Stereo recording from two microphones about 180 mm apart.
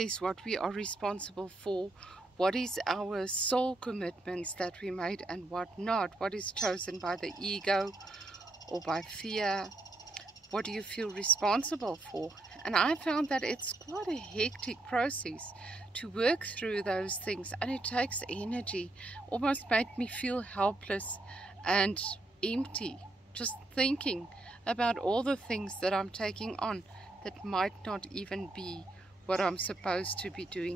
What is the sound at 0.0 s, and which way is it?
Speech, 5° left (ahead or behind).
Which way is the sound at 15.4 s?
5° left (ahead or behind).